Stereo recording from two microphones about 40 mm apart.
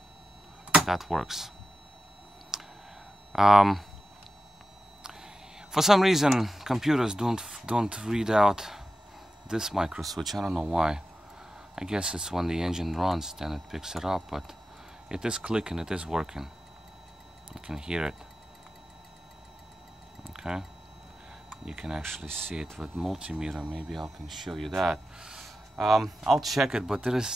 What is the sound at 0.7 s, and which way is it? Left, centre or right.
Speech, centre.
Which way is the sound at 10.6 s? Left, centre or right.
Centre.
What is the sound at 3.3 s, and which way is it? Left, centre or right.
Speech, centre.